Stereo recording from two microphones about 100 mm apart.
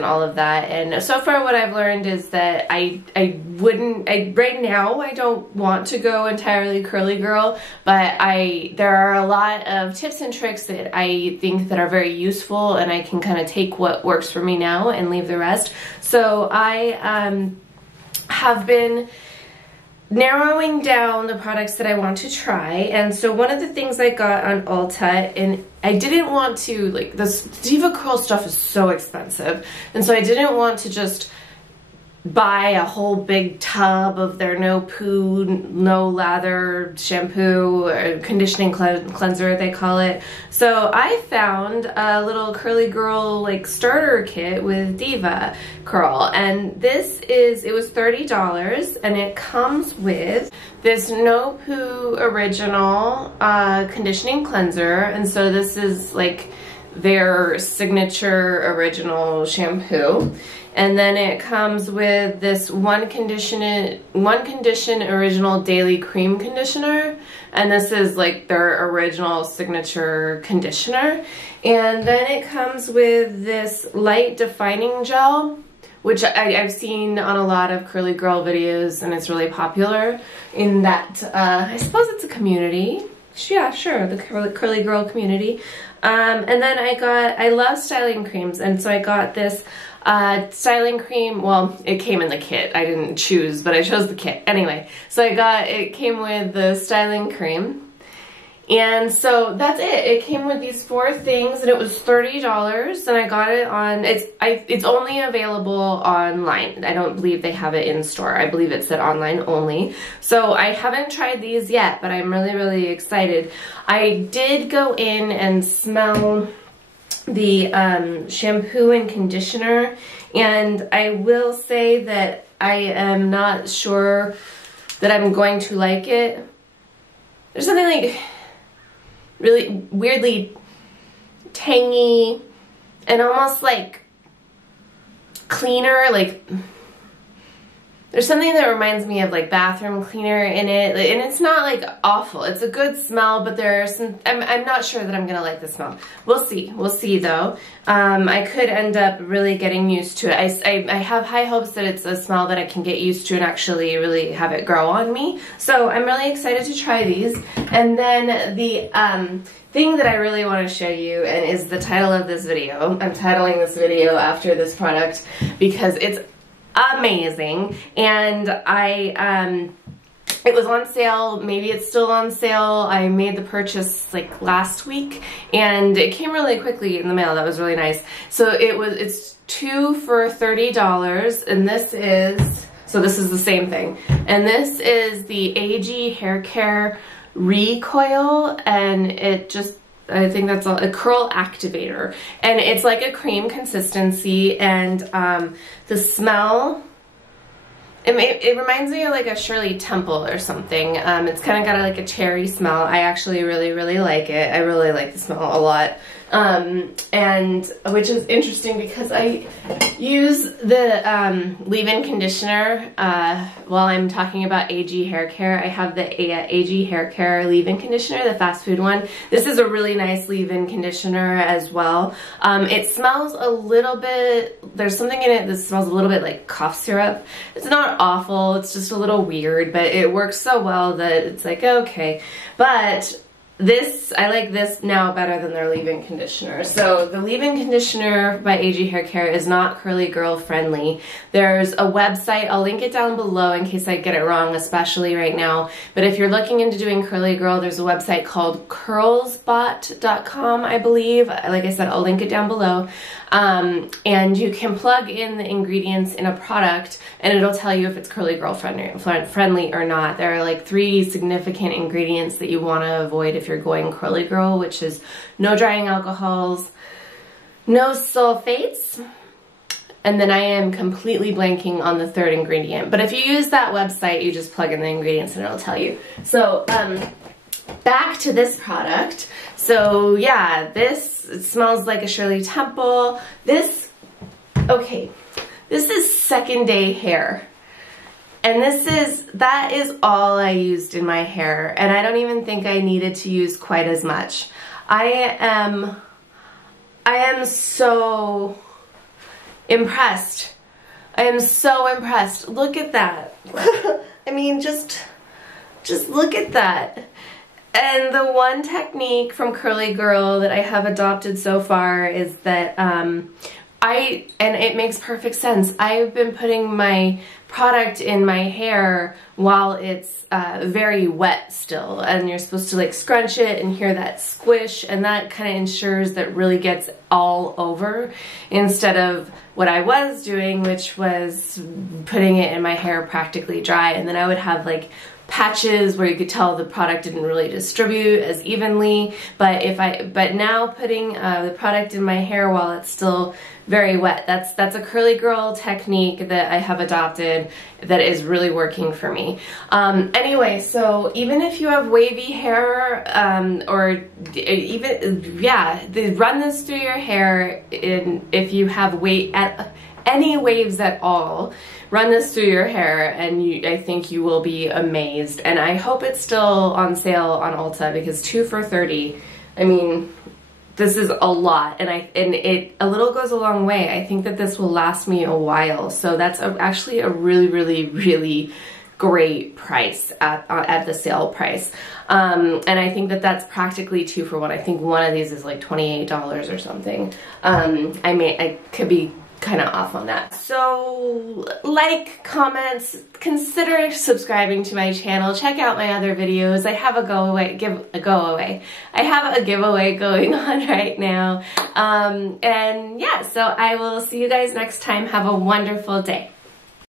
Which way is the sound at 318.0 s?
5° right (ahead or behind).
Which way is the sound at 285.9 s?
15° right (ahead or behind).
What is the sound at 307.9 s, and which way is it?
Speech, 10° left (ahead or behind).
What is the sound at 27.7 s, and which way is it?
Speech, 15° right (ahead or behind).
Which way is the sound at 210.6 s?
Centre (ahead or behind).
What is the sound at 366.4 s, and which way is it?
A woman's voice, 15° right (ahead or behind).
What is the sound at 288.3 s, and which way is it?
A woman's voice, 10° right (ahead or behind).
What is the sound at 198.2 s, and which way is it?
A woman's voice, centre (ahead or behind).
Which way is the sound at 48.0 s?
15° right (ahead or behind).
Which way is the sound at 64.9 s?
15° right (ahead or behind).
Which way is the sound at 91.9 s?
15° right (ahead or behind).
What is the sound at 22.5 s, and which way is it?
Speech, 5° left (ahead or behind).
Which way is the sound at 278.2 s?
15° right (ahead or behind).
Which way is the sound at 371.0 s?
15° right (ahead or behind).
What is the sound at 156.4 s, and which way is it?
A woman's voice, 15° right (ahead or behind).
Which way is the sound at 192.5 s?
15° right (ahead or behind).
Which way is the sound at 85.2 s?
10° right (ahead or behind).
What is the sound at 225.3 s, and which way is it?
A woman's voice, 10° right (ahead or behind).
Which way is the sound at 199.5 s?
15° right (ahead or behind).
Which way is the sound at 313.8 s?
10° right (ahead or behind).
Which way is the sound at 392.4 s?
15° right (ahead or behind).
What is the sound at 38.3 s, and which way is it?
Speech, 15° right (ahead or behind).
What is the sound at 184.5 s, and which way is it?
Speech, 5° right (ahead or behind).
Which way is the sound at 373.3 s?
10° right (ahead or behind).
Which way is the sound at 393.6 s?
5° right (ahead or behind).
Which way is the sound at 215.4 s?
15° right (ahead or behind).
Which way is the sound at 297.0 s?
15° right (ahead or behind).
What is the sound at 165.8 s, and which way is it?
Speech, 15° left (ahead or behind).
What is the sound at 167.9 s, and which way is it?
Speech, 10° right (ahead or behind).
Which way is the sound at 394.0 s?
15° right (ahead or behind).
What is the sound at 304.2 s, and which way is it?
Speech, centre (ahead or behind).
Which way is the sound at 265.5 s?
15° right (ahead or behind).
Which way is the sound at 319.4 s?
5° right (ahead or behind).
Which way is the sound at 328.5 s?
15° right (ahead or behind).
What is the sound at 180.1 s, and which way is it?
Speech, 10° right (ahead or behind).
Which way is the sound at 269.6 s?
Centre (ahead or behind).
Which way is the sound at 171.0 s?
10° right (ahead or behind).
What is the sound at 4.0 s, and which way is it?
A woman's voice, centre (ahead or behind).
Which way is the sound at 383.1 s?
10° right (ahead or behind).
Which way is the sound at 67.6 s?
15° right (ahead or behind).